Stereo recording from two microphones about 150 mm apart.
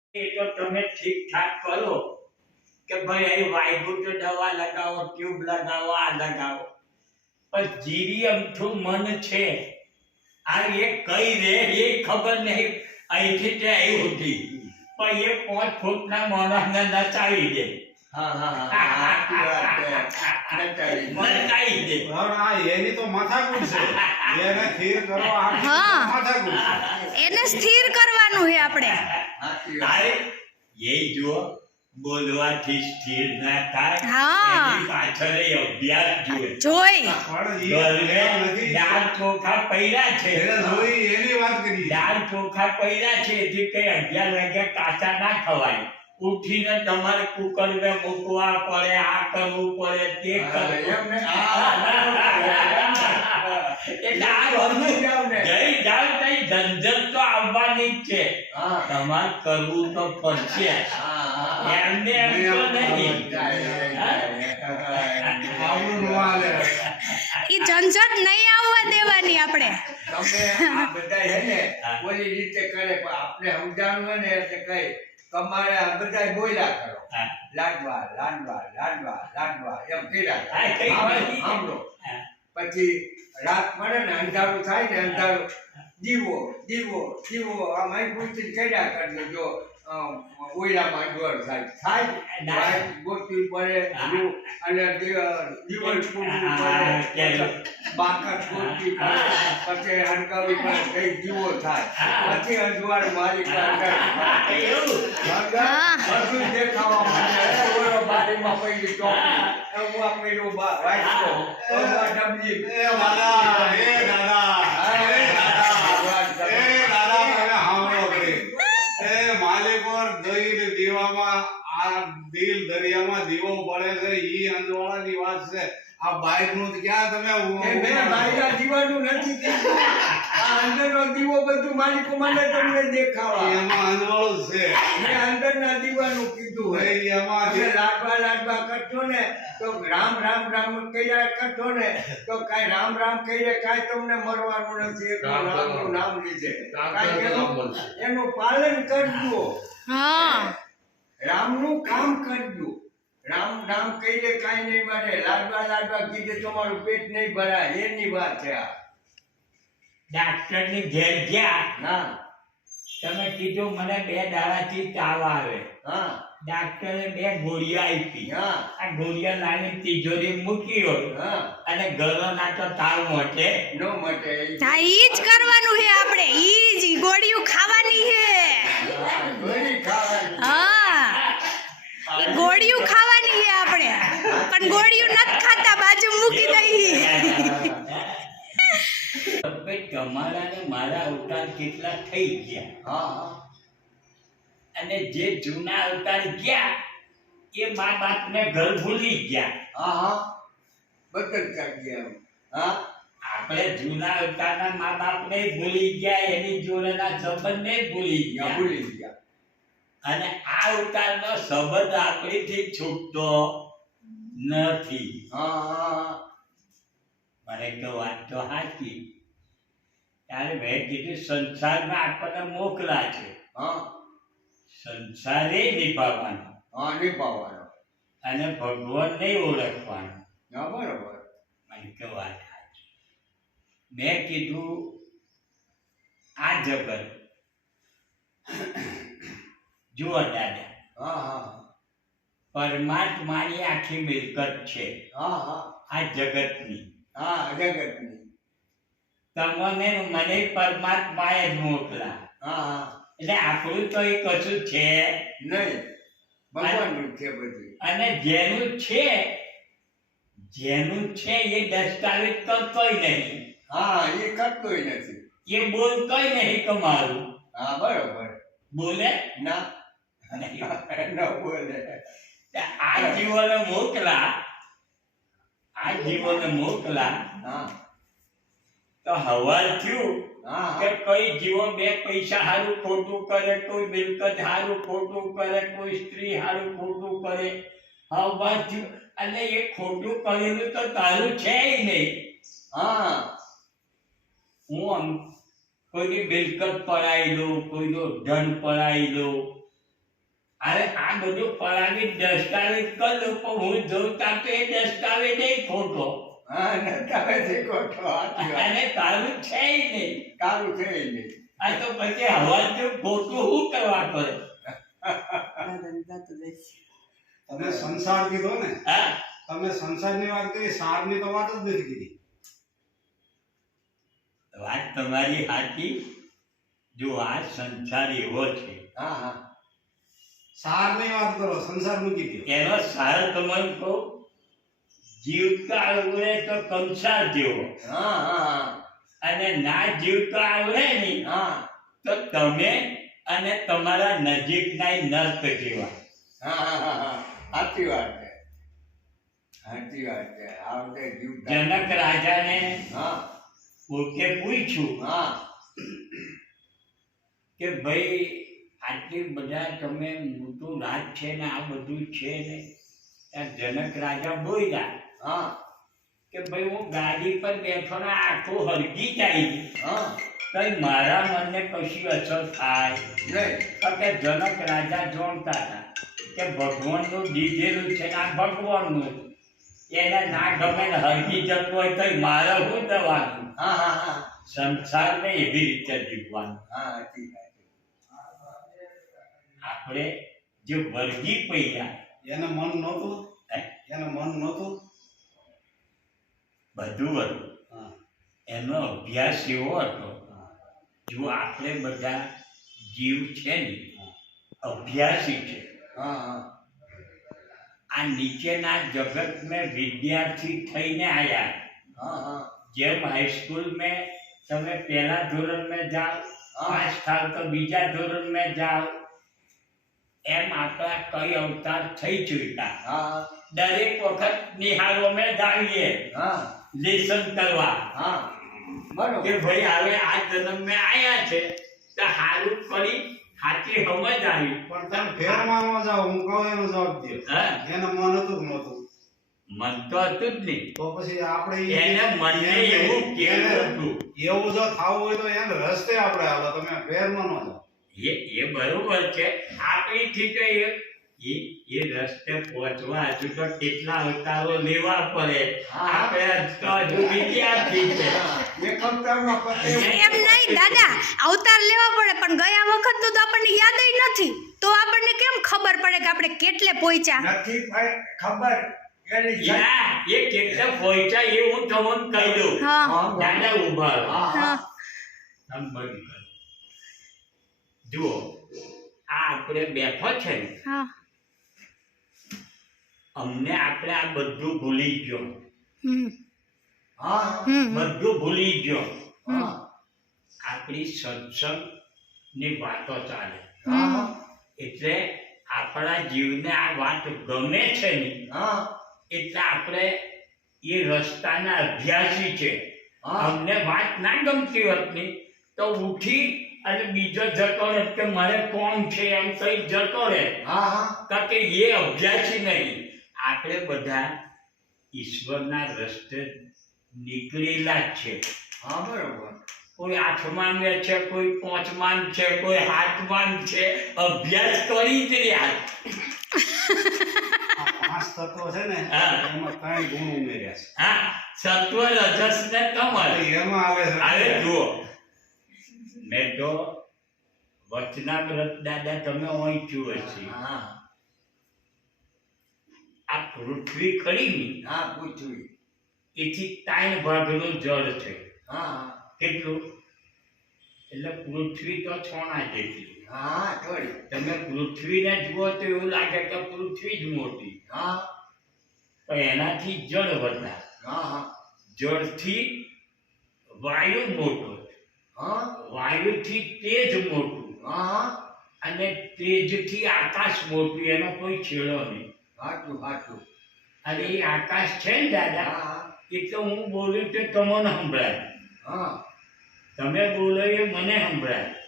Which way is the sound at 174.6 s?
30° right (ahead or behind).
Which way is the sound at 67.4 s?
30° right (ahead or behind).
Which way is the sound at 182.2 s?
30° right (ahead or behind).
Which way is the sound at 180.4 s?
30° right (ahead or behind).